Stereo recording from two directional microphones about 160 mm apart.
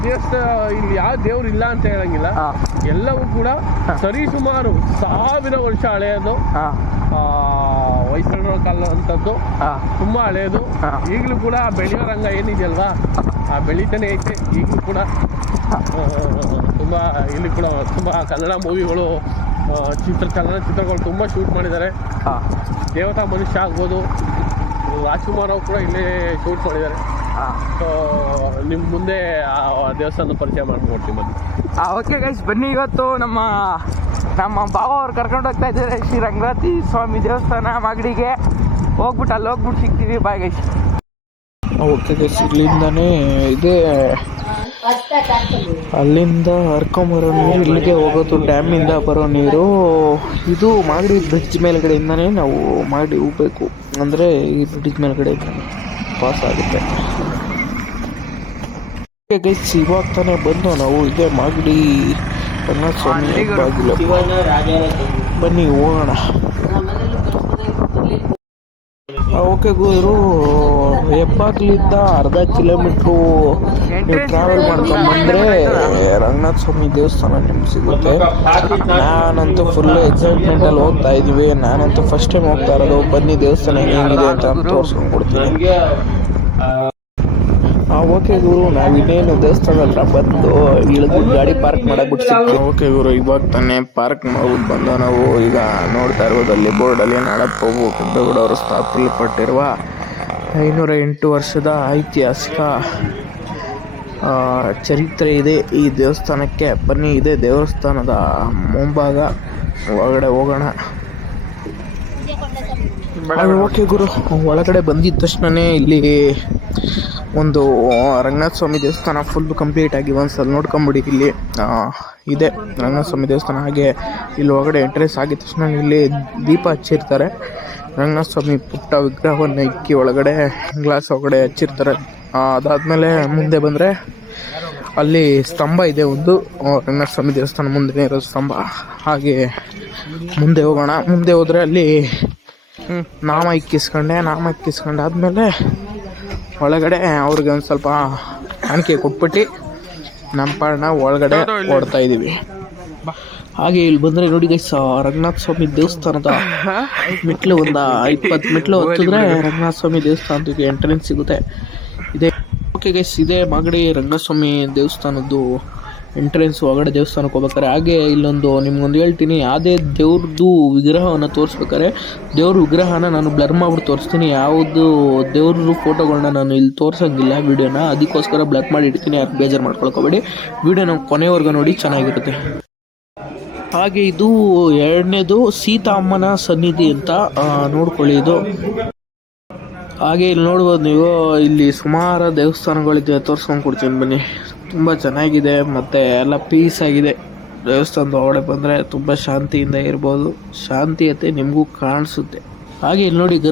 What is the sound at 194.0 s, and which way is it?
Speech, 35° left (ahead or behind).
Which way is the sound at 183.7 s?
50° left (ahead or behind).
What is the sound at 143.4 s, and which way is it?
Speech, 20° left (ahead or behind).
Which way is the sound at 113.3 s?
10° left (ahead or behind).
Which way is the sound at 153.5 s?
45° left (ahead or behind).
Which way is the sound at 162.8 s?
45° left (ahead or behind).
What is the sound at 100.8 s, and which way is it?
Speech, 25° left (ahead or behind).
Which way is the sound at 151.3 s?
5° left (ahead or behind).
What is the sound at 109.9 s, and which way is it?
Speech, 20° left (ahead or behind).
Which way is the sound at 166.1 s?
40° left (ahead or behind).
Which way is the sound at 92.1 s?
25° left (ahead or behind).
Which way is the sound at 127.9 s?
Centre (ahead or behind).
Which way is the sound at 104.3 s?
25° left (ahead or behind).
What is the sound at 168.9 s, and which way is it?
Speech, 40° left (ahead or behind).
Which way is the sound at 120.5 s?
Centre (ahead or behind).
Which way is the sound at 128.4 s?
15° left (ahead or behind).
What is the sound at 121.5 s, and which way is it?
Speech, centre (ahead or behind).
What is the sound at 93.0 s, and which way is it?
Speech, 35° left (ahead or behind).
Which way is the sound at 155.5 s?
10° left (ahead or behind).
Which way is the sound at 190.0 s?
45° left (ahead or behind).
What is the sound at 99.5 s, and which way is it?
Speech, 20° left (ahead or behind).